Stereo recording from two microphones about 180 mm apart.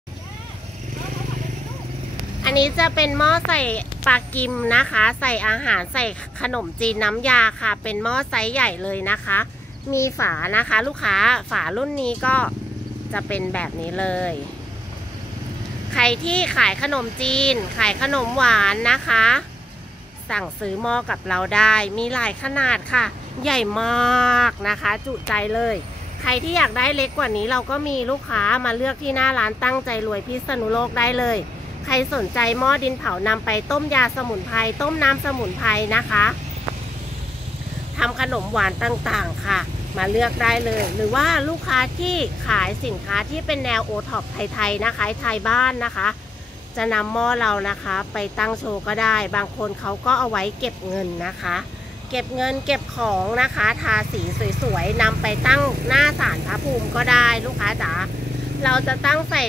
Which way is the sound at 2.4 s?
20° left (ahead or behind).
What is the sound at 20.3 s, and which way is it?
Speech, 5° left (ahead or behind).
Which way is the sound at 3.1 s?
5° left (ahead or behind).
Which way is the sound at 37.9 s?
5° right (ahead or behind).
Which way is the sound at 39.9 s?
Centre (ahead or behind).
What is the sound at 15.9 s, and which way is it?
Speech, 5° left (ahead or behind).